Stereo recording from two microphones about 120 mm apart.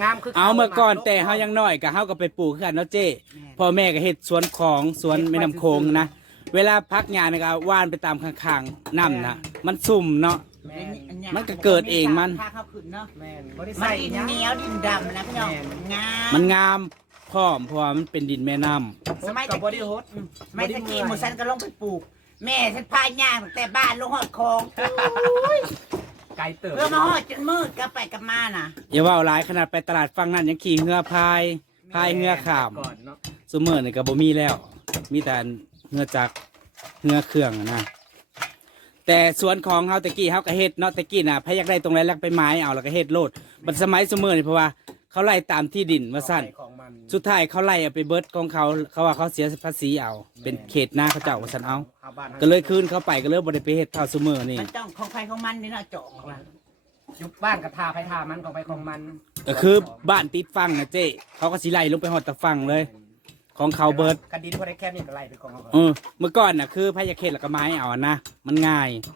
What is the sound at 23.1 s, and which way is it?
Speech, 15° left (ahead or behind).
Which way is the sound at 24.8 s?
20° right (ahead or behind).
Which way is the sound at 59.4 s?
45° right (ahead or behind).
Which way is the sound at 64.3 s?
25° right (ahead or behind).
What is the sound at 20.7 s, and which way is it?
Speech, 15° left (ahead or behind).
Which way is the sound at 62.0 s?
60° right (ahead or behind).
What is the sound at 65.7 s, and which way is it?
Speech, 40° right (ahead or behind).